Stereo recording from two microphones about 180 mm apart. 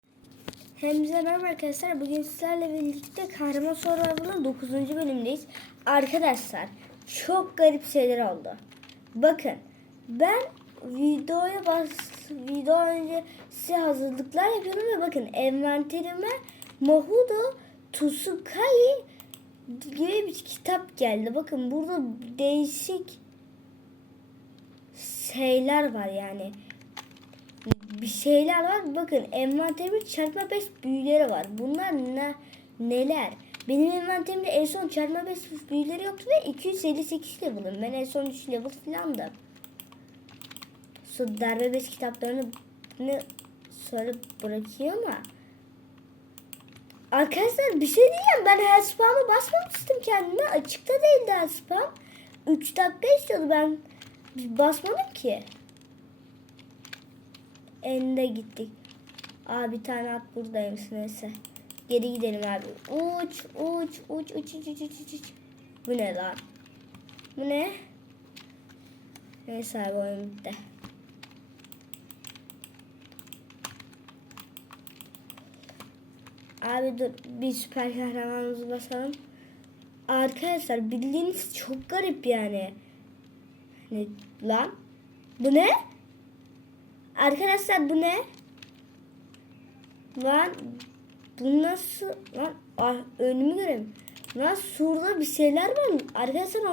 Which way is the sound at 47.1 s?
45° right (ahead or behind).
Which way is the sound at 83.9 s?
40° right (ahead or behind).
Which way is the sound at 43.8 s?
45° right (ahead or behind).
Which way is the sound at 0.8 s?
80° right.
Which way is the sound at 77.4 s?
55° right (ahead or behind).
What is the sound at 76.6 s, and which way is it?
A woman's voice, 45° right (ahead or behind).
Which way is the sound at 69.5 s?
45° right (ahead or behind).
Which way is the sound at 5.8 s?
55° right (ahead or behind).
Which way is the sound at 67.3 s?
45° right (ahead or behind).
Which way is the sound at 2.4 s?
75° right (ahead or behind).